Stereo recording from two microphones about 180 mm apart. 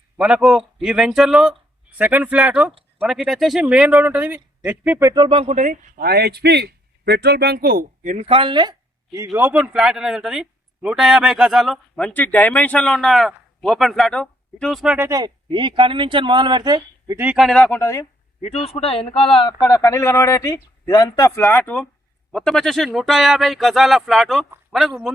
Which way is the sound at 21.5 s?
10° left (ahead or behind).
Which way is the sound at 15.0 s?
20° right (ahead or behind).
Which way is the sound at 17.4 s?
Centre (ahead or behind).